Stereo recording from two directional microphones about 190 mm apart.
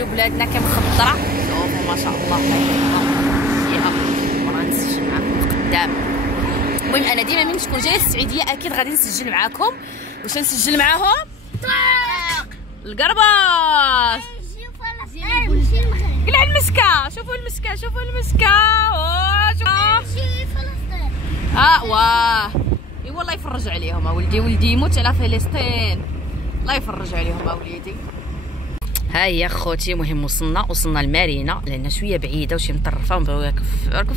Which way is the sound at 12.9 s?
10° left (ahead or behind).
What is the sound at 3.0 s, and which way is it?
Vehicle, 10° right (ahead or behind).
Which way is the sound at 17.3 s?
5° left (ahead or behind).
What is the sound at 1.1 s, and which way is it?
Speech, 50° right (ahead or behind).